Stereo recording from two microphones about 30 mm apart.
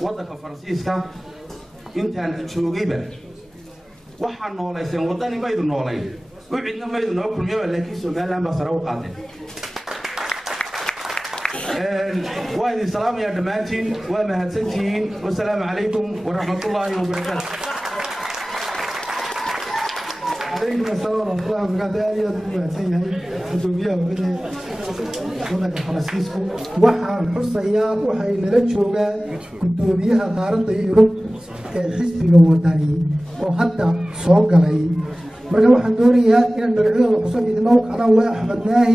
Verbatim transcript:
waddanka Faransiiska intaan joogayba waxa noolaysan wadani maydu noolay u cidna maydu noo kulmiyo laakiin Soomaaliland baa sare u qaaday een waa idin salaamaya dhamaantiin waa mahadsantihiin wassalaamu calaykum wa rahmatullaahi wa barakaatuh عليكم السلام ورحمة الله وبركاته. أنا أتمنى أن تجمعوا وكذا ونك فرانسيسكو وحنا حصيا وحي نلتشوجا كتبيها قارن يوروب حزب الوطني وحتى صوغ علي. مرة واحد دوريها إن الرجال الحصان في الموقع أنا وأحمد ناهي.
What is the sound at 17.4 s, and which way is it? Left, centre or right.
Speech, right.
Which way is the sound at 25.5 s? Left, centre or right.
Centre.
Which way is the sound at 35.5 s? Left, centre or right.
Centre.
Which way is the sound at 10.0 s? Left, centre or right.
Centre.